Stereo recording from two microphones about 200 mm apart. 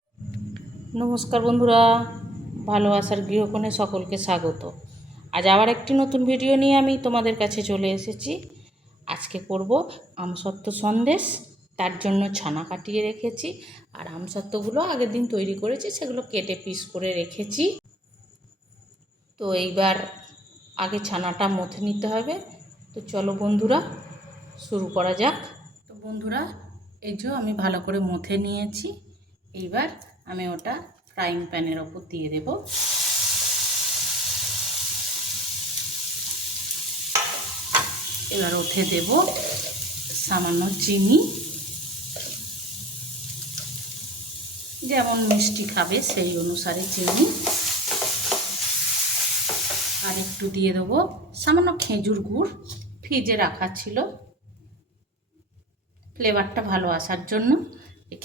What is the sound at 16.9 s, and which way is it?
Speech, 30° right (ahead or behind).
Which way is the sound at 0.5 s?
25° right (ahead or behind).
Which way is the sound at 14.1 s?
25° right (ahead or behind).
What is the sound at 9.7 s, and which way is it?
Speech, 30° right (ahead or behind).